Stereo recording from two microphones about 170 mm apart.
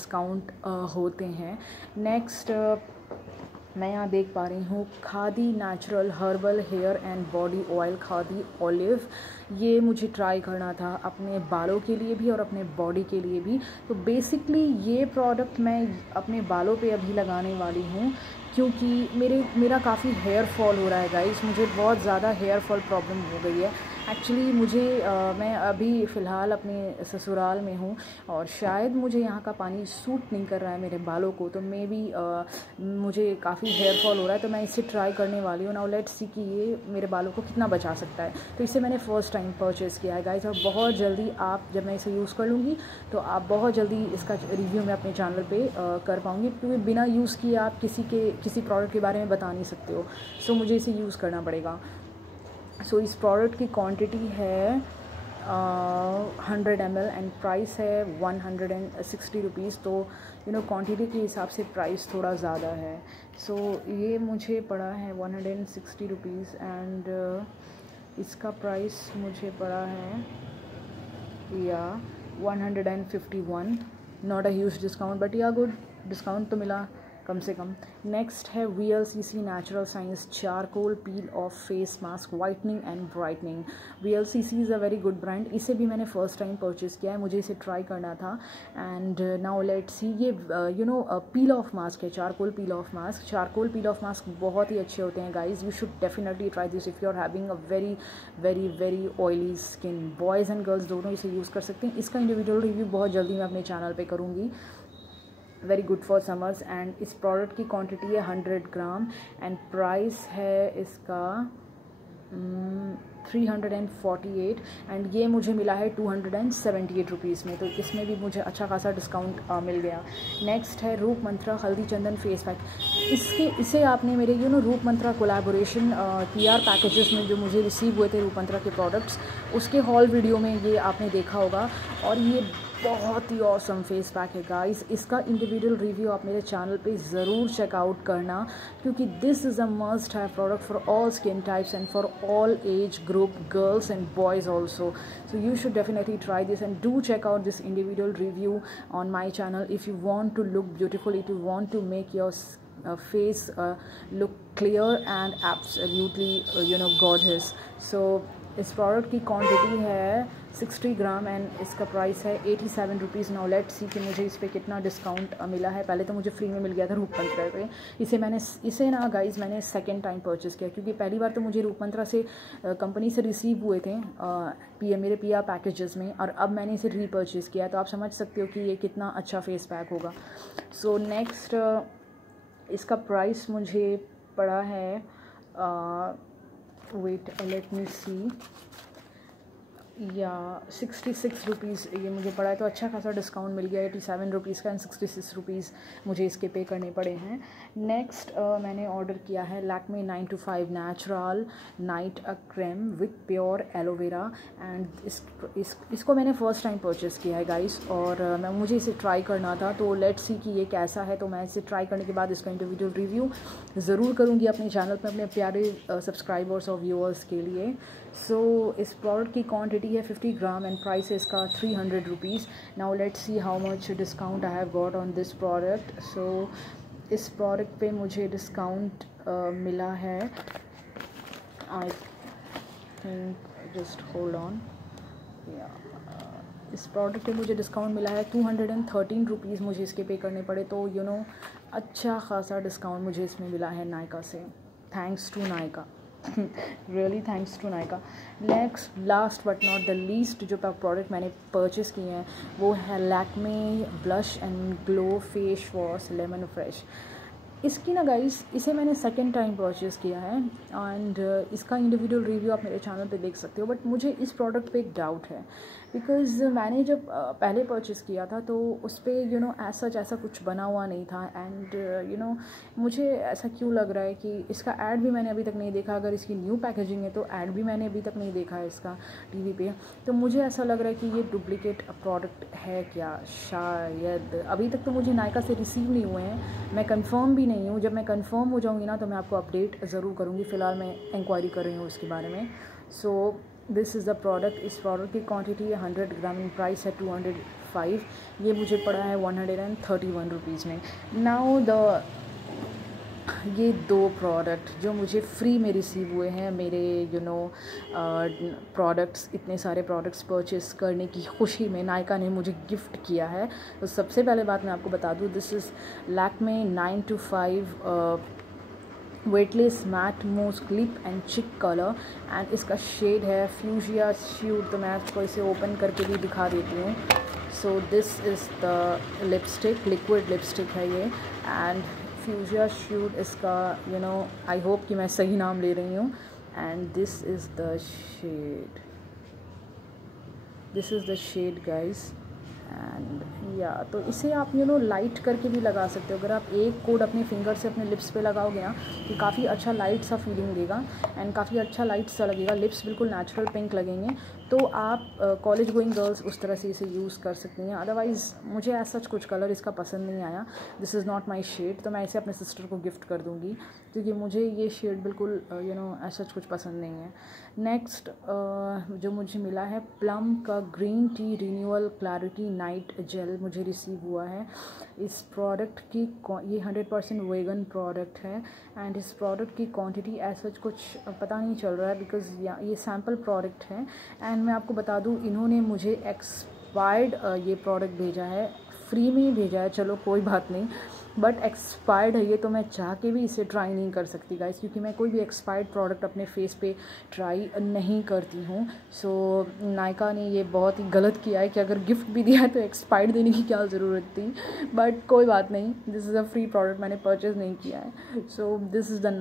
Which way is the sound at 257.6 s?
10° right (ahead or behind).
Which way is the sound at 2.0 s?
5° right (ahead or behind).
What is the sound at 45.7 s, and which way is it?
A woman's voice, 15° right (ahead or behind).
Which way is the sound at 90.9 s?
10° right (ahead or behind).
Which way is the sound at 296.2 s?
10° right (ahead or behind).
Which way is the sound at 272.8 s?
10° right (ahead or behind).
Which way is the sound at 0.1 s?
10° right (ahead or behind).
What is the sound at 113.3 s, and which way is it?
A woman's voice, 10° right (ahead or behind).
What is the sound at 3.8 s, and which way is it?
Speech, centre (ahead or behind).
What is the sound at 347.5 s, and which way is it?
A woman's voice, 10° right (ahead or behind).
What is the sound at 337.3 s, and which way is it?
Speech, 15° right (ahead or behind).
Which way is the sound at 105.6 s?
10° right (ahead or behind).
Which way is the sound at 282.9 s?
10° right (ahead or behind).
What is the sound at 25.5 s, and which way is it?
Speech, 10° right (ahead or behind).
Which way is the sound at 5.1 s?
15° right (ahead or behind).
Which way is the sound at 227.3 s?
5° right (ahead or behind).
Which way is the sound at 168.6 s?
5° right (ahead or behind).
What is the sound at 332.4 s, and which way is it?
Speech, 35° right (ahead or behind).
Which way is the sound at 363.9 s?
10° right (ahead or behind).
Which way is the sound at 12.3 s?
10° right (ahead or behind).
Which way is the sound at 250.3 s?
15° right (ahead or behind).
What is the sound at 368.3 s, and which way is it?
Speech, 10° right (ahead or behind).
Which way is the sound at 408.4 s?
10° right (ahead or behind).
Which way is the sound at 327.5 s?
10° right (ahead or behind).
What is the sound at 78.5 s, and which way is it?
A woman's voice, 15° right (ahead or behind).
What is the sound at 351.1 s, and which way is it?
A woman's voice, 10° right (ahead or behind).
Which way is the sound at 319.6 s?
10° right (ahead or behind).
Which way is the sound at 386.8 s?
10° right (ahead or behind).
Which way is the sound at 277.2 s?
10° right (ahead or behind).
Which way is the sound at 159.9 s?
15° right (ahead or behind).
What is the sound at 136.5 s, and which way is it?
A woman's voice, 10° right (ahead or behind).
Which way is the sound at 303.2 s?
10° right (ahead or behind).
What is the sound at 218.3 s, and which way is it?
A woman's voice, 10° right (ahead or behind).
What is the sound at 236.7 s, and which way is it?
A woman's voice, 5° right (ahead or behind).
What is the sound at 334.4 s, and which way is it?
Speech, 10° right (ahead or behind).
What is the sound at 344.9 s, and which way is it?
A woman's voice, 10° right (ahead or behind).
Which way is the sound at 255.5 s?
15° right (ahead or behind).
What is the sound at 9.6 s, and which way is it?
A woman's voice, 10° right (ahead or behind).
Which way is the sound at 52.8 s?
10° right (ahead or behind).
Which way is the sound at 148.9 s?
10° right (ahead or behind).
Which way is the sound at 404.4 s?
10° right (ahead or behind).